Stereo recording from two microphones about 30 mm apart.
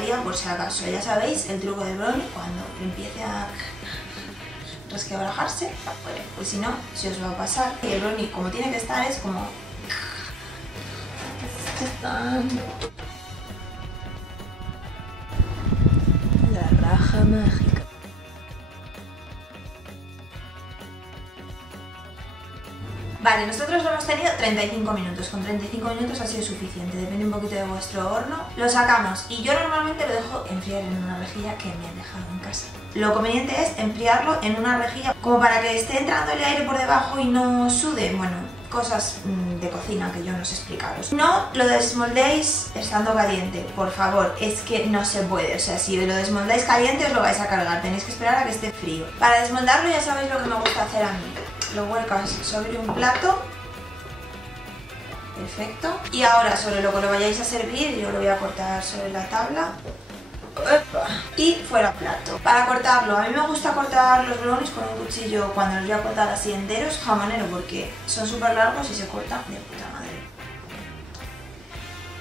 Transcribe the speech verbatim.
Por si acaso, ya sabéis el truco de Brony, cuando empiece a resquebrajarse, bueno, pues si no, se os va a pasar. Y el Brony, como tiene que estar, es como... La raja mágica. Vale, nosotros lo hemos tenido treinta y cinco minutos, con treinta y cinco minutos ha sido suficiente, depende un poquito de vuestro horno. Lo sacamos y yo normalmente lo dejo enfriar en una rejilla que me han dejado en casa. Lo conveniente es enfriarlo en una rejilla como para que esté entrando el aire por debajo y no sude, bueno, cosas de cocina que yo no sé explicaros. No lo desmoldéis estando caliente, por favor, es que no se puede, o sea, si lo desmoldáis caliente os lo vais a cargar, tenéis que esperar a que esté frío. Para desmoldarlo ya sabéis lo que me gusta hacer a mí. Lo vuelcas sobre un plato, perfecto, y ahora sobre lo que lo vayáis a servir yo lo voy a cortar sobre la tabla. Opa. Y fuera plato. Para cortarlo, a mí me gusta cortar los brownies con un cuchillo cuando los voy a cortar así enteros, jamonero, porque son súper largos y se cortan de puta madre.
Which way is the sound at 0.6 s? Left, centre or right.
Centre.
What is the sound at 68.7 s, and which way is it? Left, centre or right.
A woman's voice, right.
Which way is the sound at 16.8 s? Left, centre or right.
Left.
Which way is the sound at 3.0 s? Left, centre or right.
Centre.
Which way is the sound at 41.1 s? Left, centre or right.
Centre.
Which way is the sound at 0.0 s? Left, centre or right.
Centre.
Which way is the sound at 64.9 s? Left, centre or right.
Centre.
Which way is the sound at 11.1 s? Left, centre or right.
Centre.